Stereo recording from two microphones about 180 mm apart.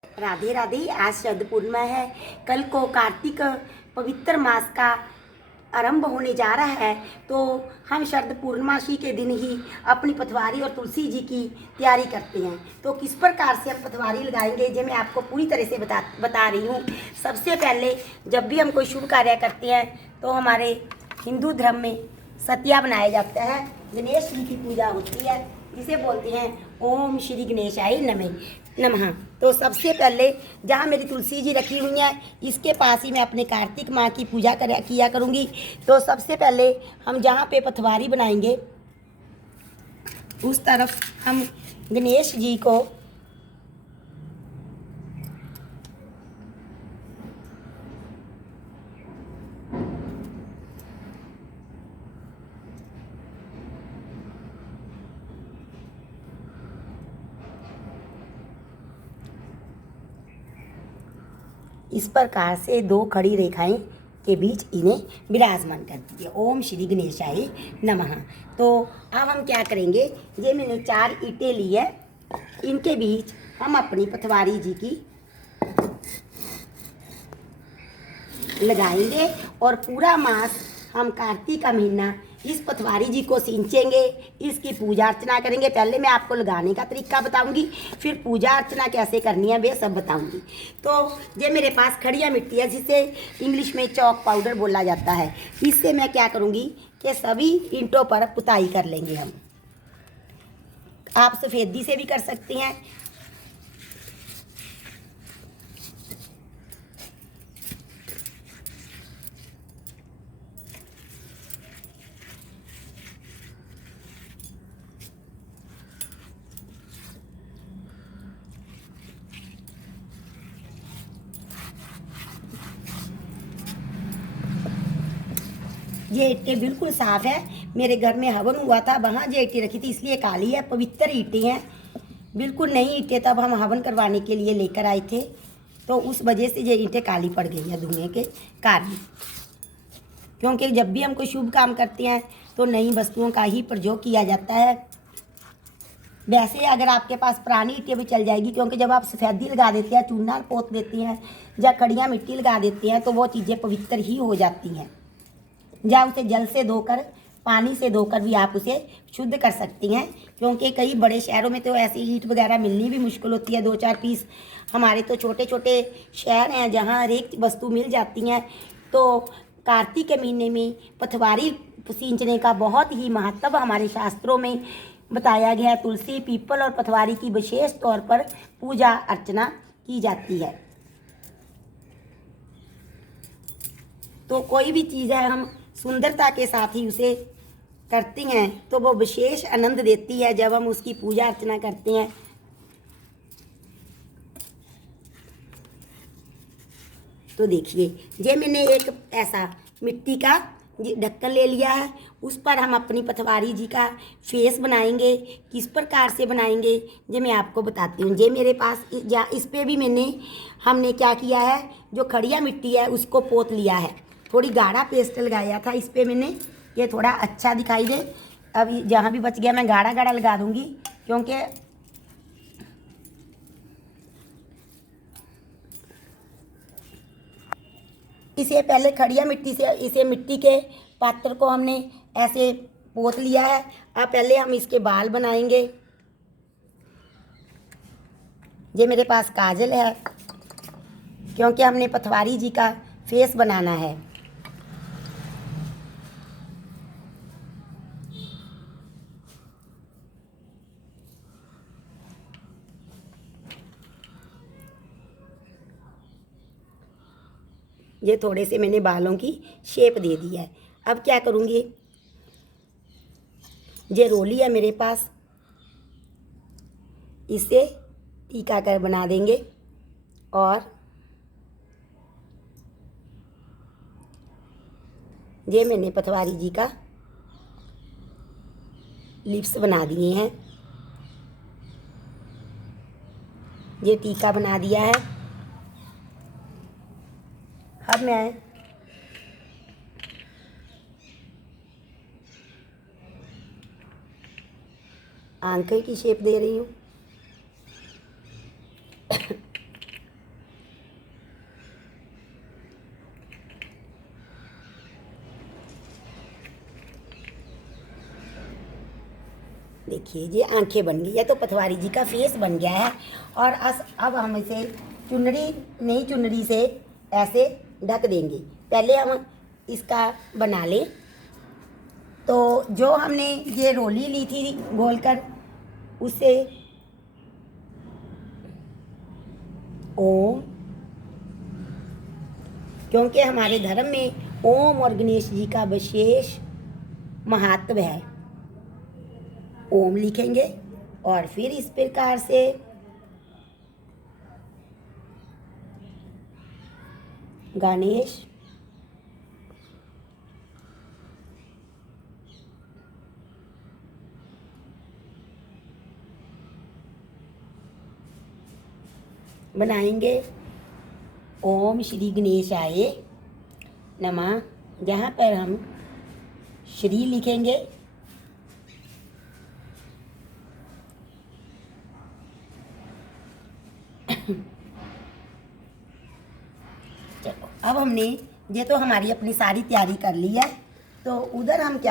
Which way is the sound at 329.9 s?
35° right (ahead or behind).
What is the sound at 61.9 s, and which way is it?
A woman's voice, 20° right (ahead or behind).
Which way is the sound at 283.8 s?
30° right (ahead or behind).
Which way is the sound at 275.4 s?
30° right (ahead or behind).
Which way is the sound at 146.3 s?
35° right (ahead or behind).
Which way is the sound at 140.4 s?
35° right (ahead or behind).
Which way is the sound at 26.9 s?
40° right (ahead or behind).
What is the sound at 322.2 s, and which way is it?
A woman's voice, 20° right (ahead or behind).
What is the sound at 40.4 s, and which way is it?
A woman's voice, 40° right (ahead or behind).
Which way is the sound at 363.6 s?
30° right (ahead or behind).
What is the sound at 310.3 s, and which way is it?
A woman's voice, 30° right (ahead or behind).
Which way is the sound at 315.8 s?
20° right (ahead or behind).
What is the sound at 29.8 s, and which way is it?
A woman's voice, 15° right (ahead or behind).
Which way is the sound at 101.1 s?
40° right (ahead or behind).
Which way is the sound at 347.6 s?
30° right (ahead or behind).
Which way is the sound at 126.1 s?
35° right (ahead or behind).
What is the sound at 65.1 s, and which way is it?
A woman's voice, 35° right (ahead or behind).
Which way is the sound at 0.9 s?
10° right (ahead or behind).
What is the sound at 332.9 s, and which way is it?
A woman's voice, 40° right (ahead or behind).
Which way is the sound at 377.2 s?
40° right (ahead or behind).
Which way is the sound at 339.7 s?
55° right (ahead or behind).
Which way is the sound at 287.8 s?
10° right (ahead or behind).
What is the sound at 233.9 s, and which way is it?
A woman's voice, 40° right (ahead or behind).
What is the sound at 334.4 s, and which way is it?
A woman's voice, 40° right (ahead or behind).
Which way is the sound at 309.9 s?
30° right (ahead or behind).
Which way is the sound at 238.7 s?
25° right (ahead or behind).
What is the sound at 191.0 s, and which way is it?
A woman's voice, 35° right (ahead or behind).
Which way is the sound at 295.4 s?
30° right (ahead or behind).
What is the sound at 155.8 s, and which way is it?
A woman's voice, 30° right (ahead or behind).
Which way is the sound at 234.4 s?
25° right (ahead or behind).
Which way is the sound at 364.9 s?
30° right (ahead or behind).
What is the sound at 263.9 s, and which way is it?
Speech, 40° right (ahead or behind).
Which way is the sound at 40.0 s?
60° right (ahead or behind).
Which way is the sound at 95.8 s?
40° right (ahead or behind).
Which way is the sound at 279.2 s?
30° right (ahead or behind).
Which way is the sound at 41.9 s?
35° right (ahead or behind).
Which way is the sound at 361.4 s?
30° right (ahead or behind).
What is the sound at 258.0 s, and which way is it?
A woman's voice, 40° right (ahead or behind).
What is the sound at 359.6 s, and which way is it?
A woman's voice, 45° right (ahead or behind).